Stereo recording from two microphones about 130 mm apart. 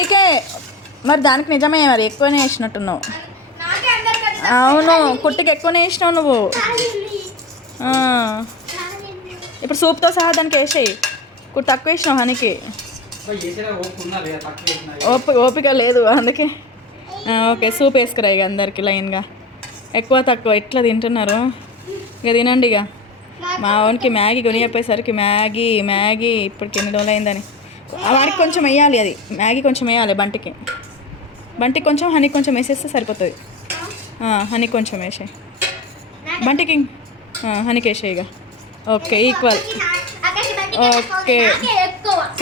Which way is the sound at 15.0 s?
35° left (ahead or behind).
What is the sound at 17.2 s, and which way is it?
A woman's voice, 40° left (ahead or behind).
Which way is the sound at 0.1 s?
35° left (ahead or behind).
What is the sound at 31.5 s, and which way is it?
A woman's voice, 55° left (ahead or behind).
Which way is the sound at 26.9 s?
60° left (ahead or behind).